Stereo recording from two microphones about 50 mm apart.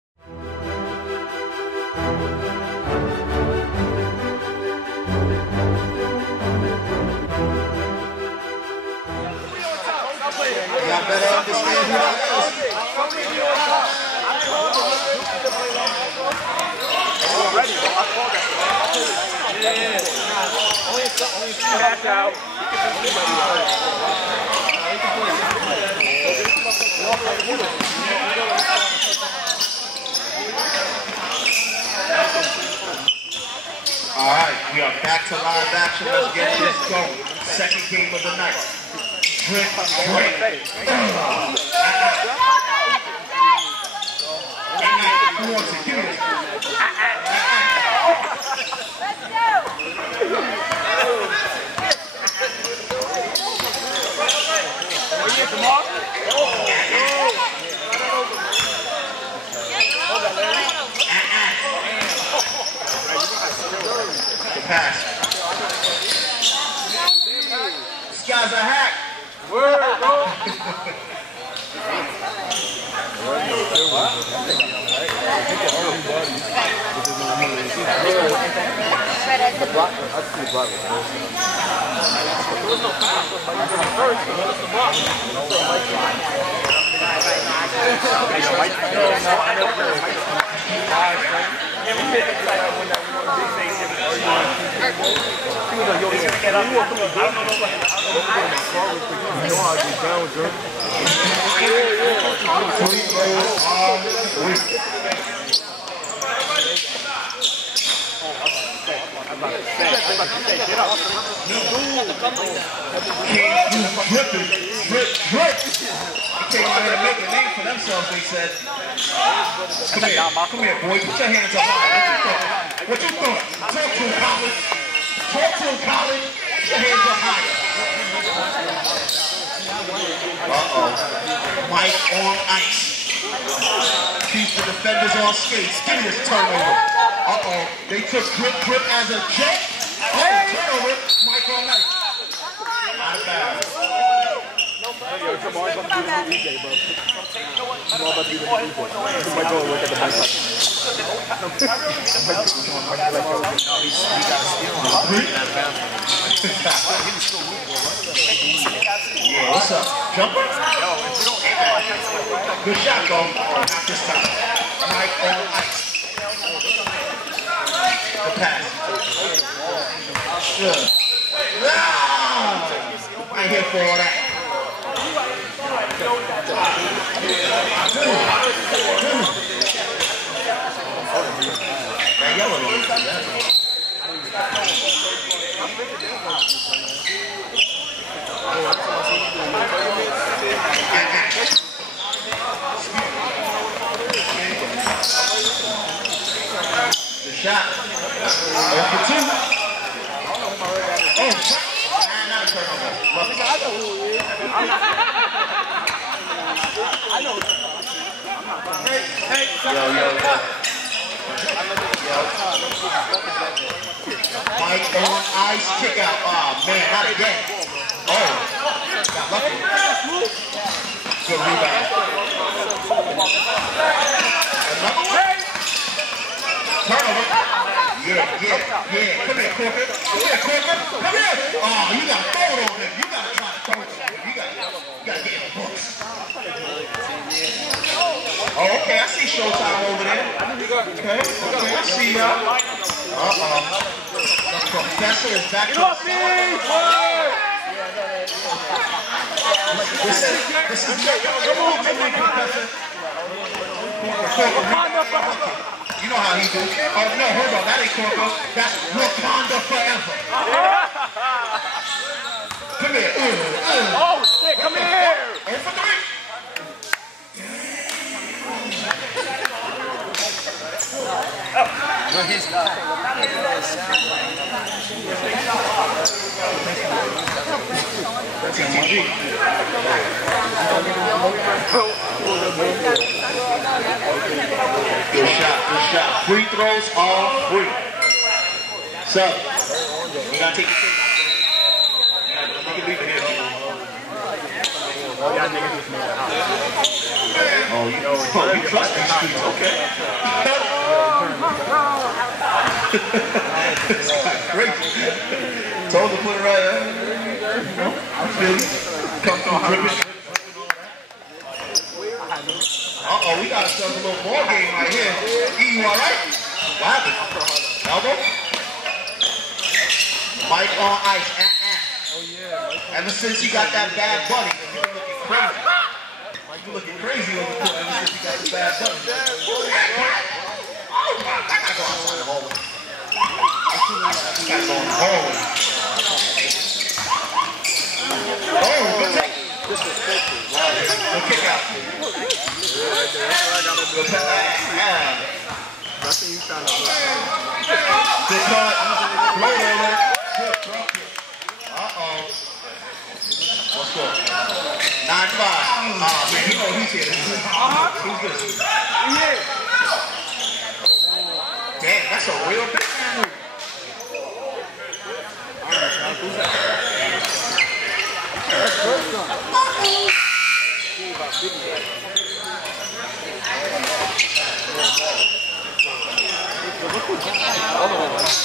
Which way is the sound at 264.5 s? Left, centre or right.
Right.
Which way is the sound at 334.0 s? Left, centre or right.
Centre.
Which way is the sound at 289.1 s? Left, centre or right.
Right.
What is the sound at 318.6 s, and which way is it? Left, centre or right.
Basketball bounce, right.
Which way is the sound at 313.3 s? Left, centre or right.
Right.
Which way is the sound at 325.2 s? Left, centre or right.
Right.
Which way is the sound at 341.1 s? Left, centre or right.
Centre.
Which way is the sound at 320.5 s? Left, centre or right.
Left.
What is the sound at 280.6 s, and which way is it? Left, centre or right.
Speech, right.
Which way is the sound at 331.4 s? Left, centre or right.
Centre.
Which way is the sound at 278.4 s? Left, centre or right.
Right.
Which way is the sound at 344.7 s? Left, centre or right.
Right.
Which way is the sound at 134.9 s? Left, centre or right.
Centre.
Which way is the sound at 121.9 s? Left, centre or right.
Left.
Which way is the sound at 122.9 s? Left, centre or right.
Right.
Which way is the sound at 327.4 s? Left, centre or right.
Right.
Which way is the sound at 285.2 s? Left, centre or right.
Right.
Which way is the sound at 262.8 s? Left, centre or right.
Right.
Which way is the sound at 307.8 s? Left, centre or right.
Right.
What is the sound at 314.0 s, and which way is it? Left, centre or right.
Speech, centre.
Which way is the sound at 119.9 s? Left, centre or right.
Right.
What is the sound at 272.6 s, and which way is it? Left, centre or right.
Speech, centre.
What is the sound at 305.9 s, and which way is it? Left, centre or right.
Speech, right.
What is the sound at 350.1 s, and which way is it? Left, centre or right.
Clapping, left.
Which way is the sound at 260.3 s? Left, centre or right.
Right.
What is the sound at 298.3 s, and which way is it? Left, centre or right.
Speech, right.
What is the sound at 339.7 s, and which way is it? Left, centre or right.
Basketball bounce, centre.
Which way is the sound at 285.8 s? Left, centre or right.
Right.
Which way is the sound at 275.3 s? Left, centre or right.
Centre.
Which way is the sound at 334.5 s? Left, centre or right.
Centre.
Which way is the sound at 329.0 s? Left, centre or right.
Right.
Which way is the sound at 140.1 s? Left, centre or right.
Right.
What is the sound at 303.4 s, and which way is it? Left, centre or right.
Speech, right.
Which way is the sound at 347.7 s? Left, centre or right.
Right.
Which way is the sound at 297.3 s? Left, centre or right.
Right.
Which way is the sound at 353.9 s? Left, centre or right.
Centre.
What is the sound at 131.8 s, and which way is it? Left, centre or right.
Speech, centre.